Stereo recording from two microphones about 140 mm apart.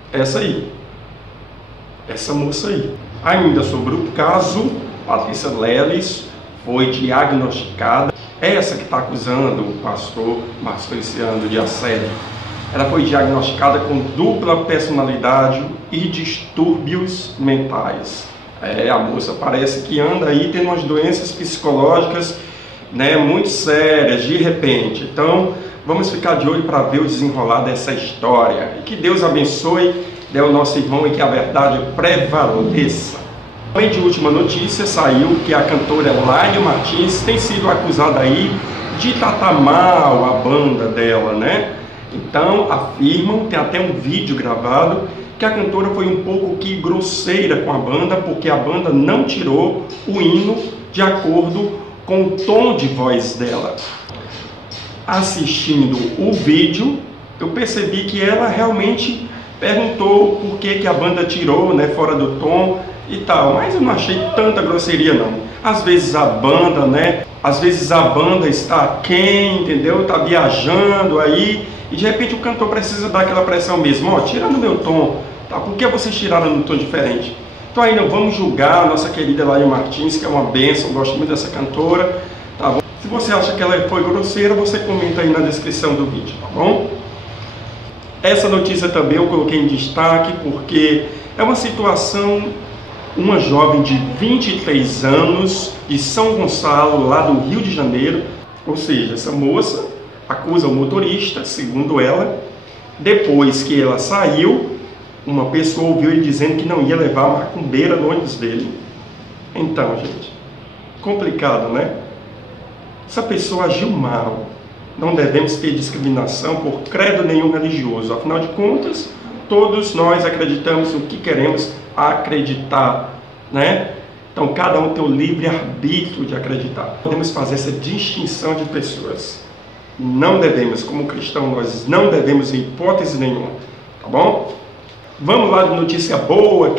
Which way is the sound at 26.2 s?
5° left (ahead or behind).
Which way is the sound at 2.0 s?
5° left (ahead or behind).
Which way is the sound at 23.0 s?
5° left (ahead or behind).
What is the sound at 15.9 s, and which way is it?
A man's voice, 5° left (ahead or behind).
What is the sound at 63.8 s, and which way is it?
A man's voice, 5° left (ahead or behind).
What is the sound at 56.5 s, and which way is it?
A man's voice, 5° left (ahead or behind).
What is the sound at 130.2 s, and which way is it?
A man's voice, 5° left (ahead or behind).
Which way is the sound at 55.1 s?
5° left (ahead or behind).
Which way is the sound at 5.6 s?
10° left (ahead or behind).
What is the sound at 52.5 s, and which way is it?
A man's voice, 5° left (ahead or behind).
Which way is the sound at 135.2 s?
5° left (ahead or behind).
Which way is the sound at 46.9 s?
5° left (ahead or behind).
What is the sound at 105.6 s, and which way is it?
A man's voice, 5° left (ahead or behind).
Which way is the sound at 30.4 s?
5° left (ahead or behind).